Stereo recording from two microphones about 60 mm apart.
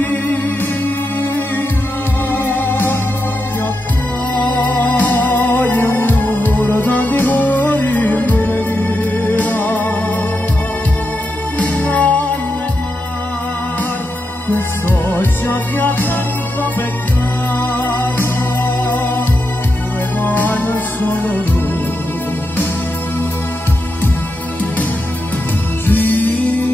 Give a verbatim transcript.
Questo ciò che ha tanto peccato, regalo solo lui.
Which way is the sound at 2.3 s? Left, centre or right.
Left.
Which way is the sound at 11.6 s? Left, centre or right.
Left.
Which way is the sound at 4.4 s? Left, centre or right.
Left.